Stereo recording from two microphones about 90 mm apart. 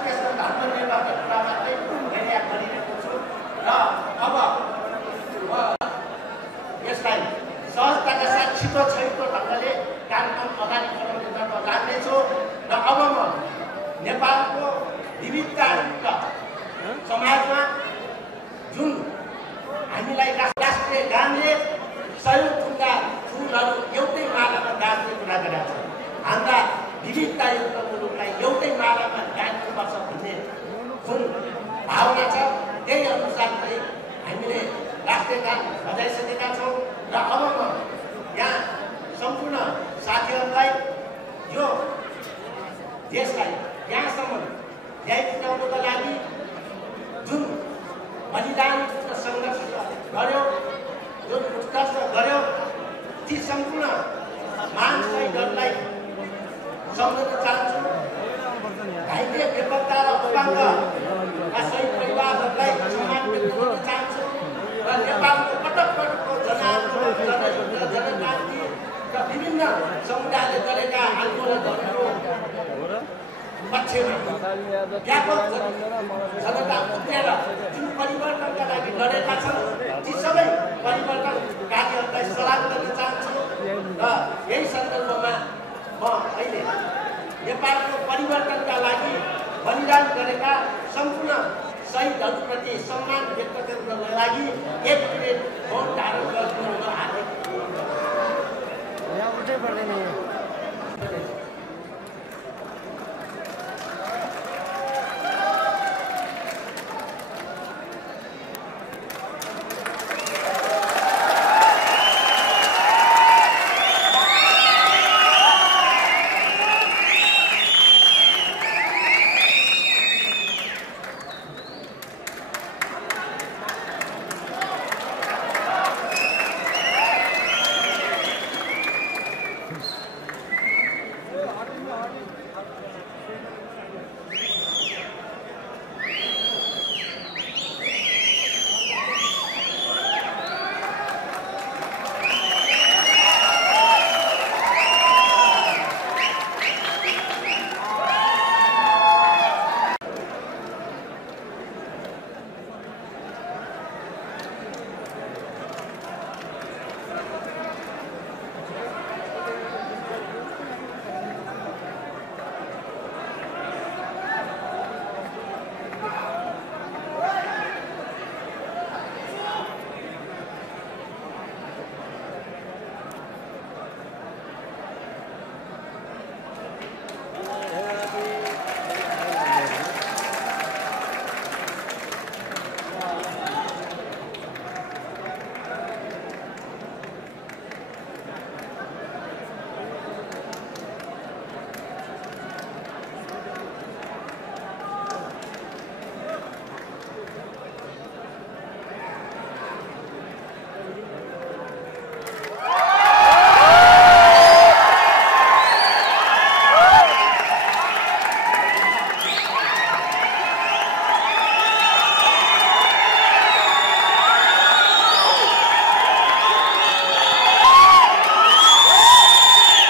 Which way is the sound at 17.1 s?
20° right (ahead or behind).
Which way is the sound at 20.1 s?
20° right (ahead or behind).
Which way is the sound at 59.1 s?
20° right (ahead or behind).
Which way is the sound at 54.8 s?
20° right (ahead or behind).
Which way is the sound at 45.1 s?
25° right (ahead or behind).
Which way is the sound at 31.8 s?
25° right (ahead or behind).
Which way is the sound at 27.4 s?
25° right (ahead or behind).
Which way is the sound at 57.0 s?
20° right (ahead or behind).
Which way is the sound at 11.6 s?
20° right (ahead or behind).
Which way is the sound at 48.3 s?
25° right (ahead or behind).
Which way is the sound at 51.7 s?
25° right (ahead or behind).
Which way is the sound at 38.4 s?
25° right (ahead or behind).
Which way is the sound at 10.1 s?
20° right (ahead or behind).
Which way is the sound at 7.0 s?
20° right (ahead or behind).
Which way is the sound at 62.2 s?
20° right (ahead or behind).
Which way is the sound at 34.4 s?
25° right (ahead or behind).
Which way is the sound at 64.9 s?
20° right (ahead or behind).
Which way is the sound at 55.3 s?
20° right (ahead or behind).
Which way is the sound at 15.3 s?
20° right (ahead or behind).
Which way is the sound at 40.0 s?
25° right (ahead or behind).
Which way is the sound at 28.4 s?
25° right (ahead or behind).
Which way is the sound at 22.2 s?
20° right (ahead or behind).